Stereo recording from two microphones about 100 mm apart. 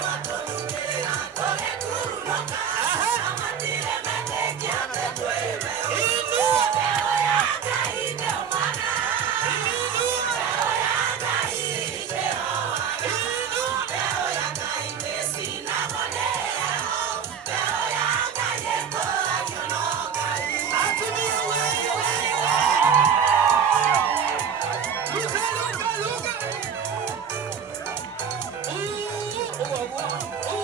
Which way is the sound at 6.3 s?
20° right (ahead or behind).